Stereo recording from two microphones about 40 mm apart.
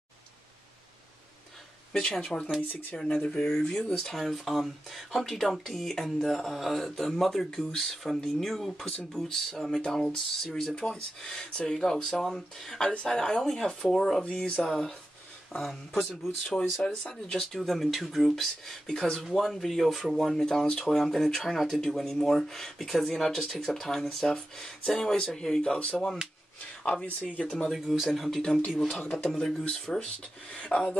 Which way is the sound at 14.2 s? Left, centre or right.
Left.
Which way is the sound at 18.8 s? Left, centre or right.
Centre.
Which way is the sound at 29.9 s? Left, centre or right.
Left.